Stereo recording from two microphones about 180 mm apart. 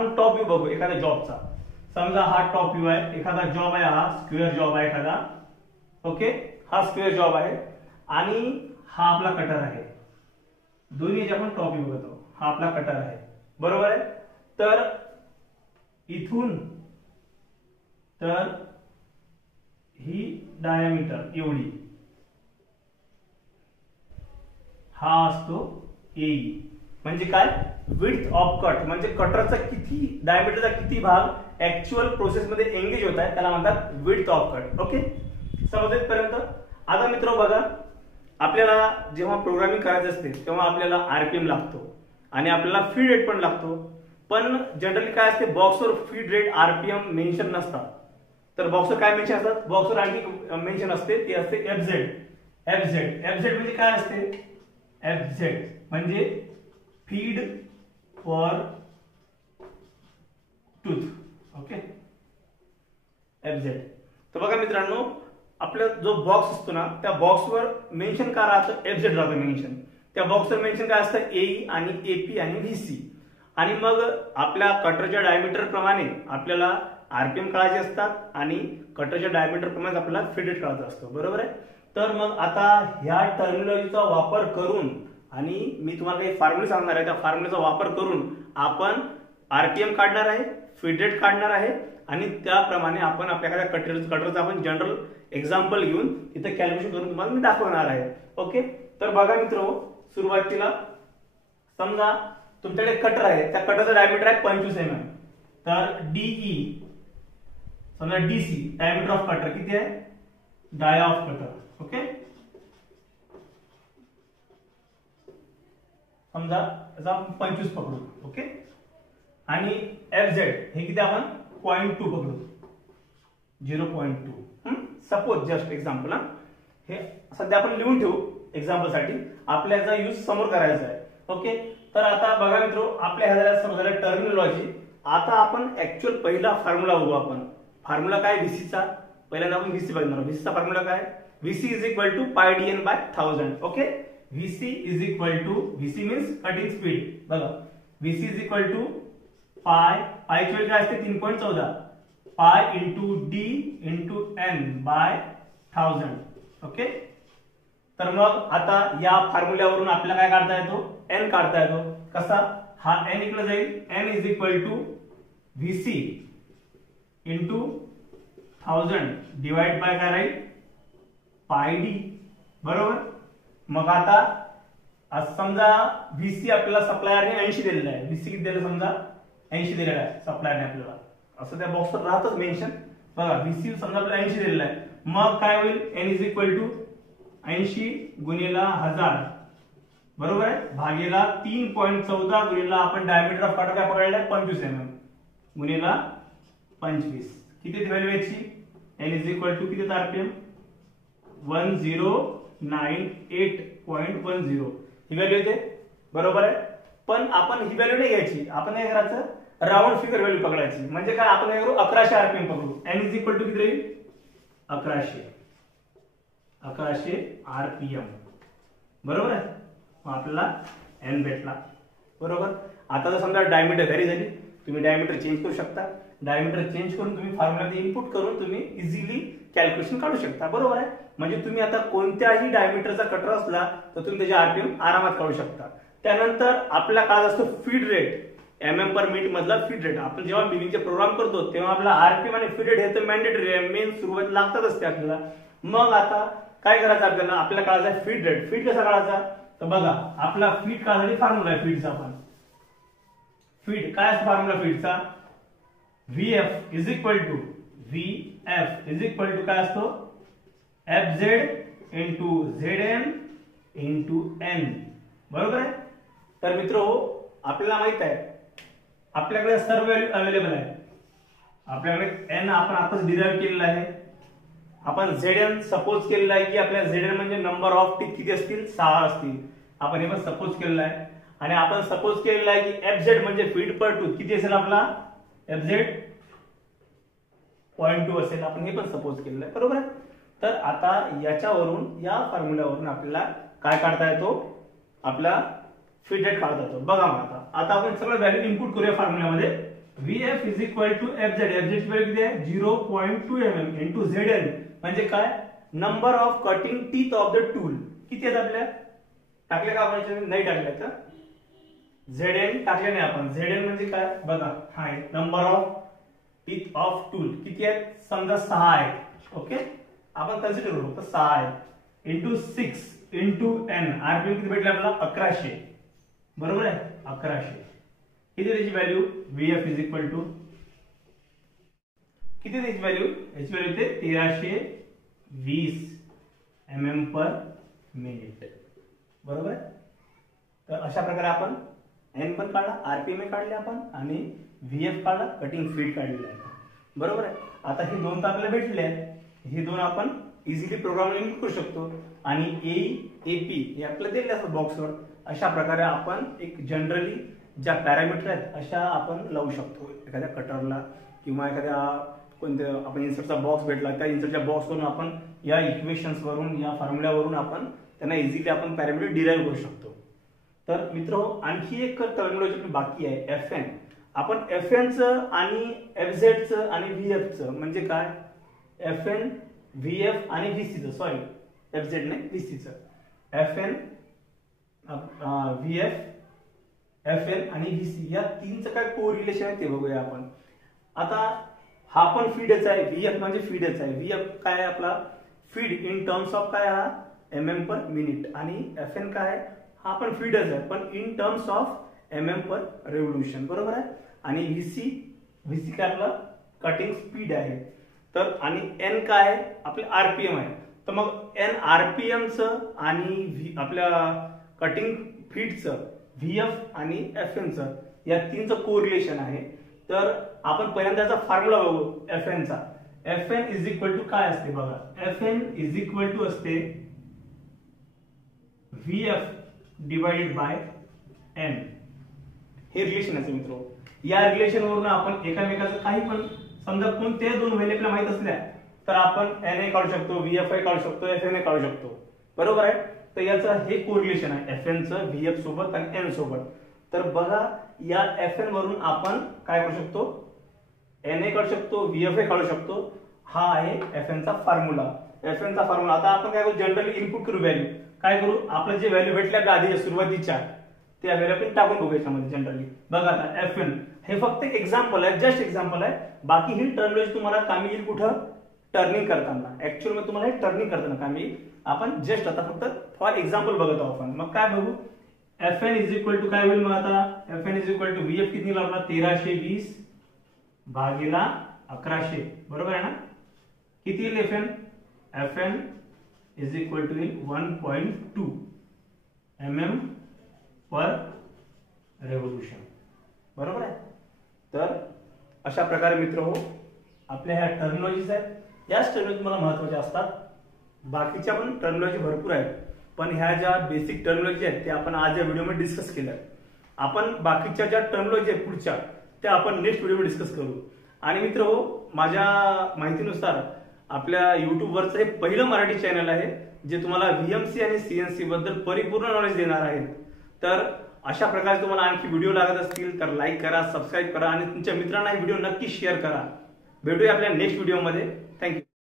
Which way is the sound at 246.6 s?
15° left (ahead or behind).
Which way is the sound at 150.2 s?
10° left (ahead or behind).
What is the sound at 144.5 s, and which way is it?
A man's voice, 10° left (ahead or behind).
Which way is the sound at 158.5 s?
15° left (ahead or behind).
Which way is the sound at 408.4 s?
10° left (ahead or behind).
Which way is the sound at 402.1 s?
10° left (ahead or behind).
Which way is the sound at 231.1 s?
15° left (ahead or behind).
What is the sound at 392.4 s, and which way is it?
A man's voice, 15° left (ahead or behind).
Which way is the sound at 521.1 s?
5° left (ahead or behind).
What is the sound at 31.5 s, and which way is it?
A man's voice, 15° left (ahead or behind).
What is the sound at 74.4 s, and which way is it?
A man's voice, centre (ahead or behind).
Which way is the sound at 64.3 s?
Centre (ahead or behind).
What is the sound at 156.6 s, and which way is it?
A man's voice, 5° left (ahead or behind).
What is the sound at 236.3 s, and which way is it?
A man's voice, 15° left (ahead or behind).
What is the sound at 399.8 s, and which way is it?
A man's voice, 10° left (ahead or behind).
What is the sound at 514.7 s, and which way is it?
A man's voice, centre (ahead or behind).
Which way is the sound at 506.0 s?
10° left (ahead or behind).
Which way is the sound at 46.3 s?
5° left (ahead or behind).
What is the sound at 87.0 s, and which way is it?
Speech, centre (ahead or behind).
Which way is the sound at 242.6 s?
10° left (ahead or behind).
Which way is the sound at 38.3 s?
Centre (ahead or behind).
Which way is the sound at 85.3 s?
20° left (ahead or behind).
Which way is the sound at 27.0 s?
10° left (ahead or behind).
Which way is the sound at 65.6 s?
10° left (ahead or behind).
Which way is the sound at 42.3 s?
5° left (ahead or behind).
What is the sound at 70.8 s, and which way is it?
A man's voice, 10° left (ahead or behind).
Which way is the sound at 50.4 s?
10° left (ahead or behind).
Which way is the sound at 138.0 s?
10° left (ahead or behind).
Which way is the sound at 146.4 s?
15° left (ahead or behind).